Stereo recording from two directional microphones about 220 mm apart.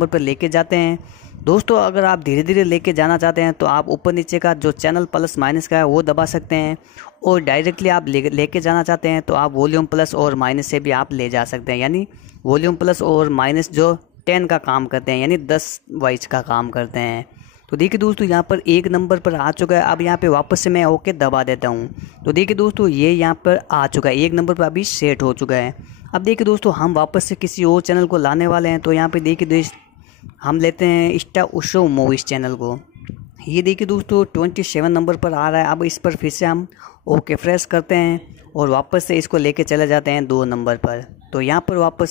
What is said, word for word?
पर लेके जाते हैं। दोस्तों अगर आप धीरे धीरे लेके जाना चाहते हैं तो आप ऊपर नीचे का जो चैनल प्लस माइनस का है वो दबा सकते हैं, और डायरेक्टली आप ले लेके जाना चाहते हैं तो आप वॉल्यूम प्लस और माइनस से भी आप ले जा सकते हैं। यानी वॉल्यूम प्लस और माइनस जो टेन का काम करते हैं, यानी दस वाइज का काम करते हैं। तो देखिए दोस्तों यहाँ पर एक नंबर पर आ चुका है। अब यहाँ पे वापस से मैं ओके दबा देता हूँ। तो देखिए दोस्तों ये यहाँ पर आ चुका है, एक नंबर पर अभी सेट हो चुका है। अब देखिए दोस्तों हम वापस से किसी और चैनल को लाने वाले हैं। तो यहाँ पे देखिए दोस्त हम लेते हैं स्टार उत्सव मूवीज़ चैनल को। ये देखिए दोस्तों सत्ताईस नंबर पर आ रहा है। अब इस पर फिर से हम ओके फ्रेश करते हैं और वापस से इसको लेके चले जाते हैं दो नंबर पर। तो यहाँ पर वापस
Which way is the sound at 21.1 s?
45° left (ahead or behind).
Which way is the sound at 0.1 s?
45° left (ahead or behind).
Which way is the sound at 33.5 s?
40° left (ahead or behind).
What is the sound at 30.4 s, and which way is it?
Speech, 45° left (ahead or behind).